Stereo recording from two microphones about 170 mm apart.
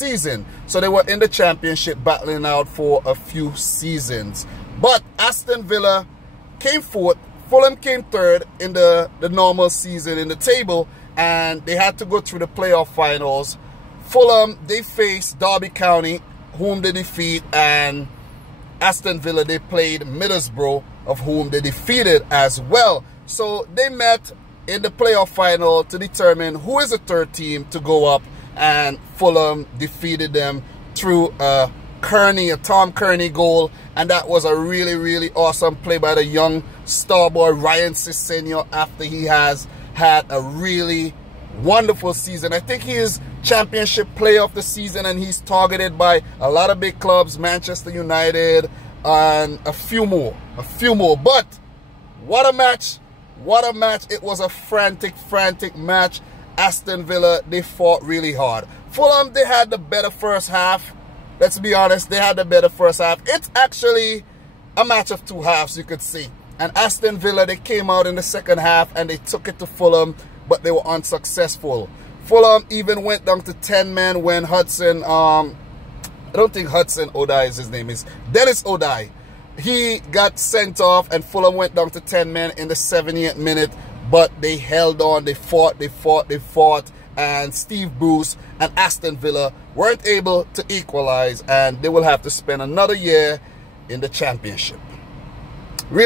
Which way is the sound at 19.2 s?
15° left (ahead or behind).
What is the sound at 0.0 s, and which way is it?
Speech, 15° left (ahead or behind).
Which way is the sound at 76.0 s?
20° left (ahead or behind).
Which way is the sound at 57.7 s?
15° left (ahead or behind).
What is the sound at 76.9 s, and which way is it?
Speech, 15° left (ahead or behind).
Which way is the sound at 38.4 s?
15° left (ahead or behind).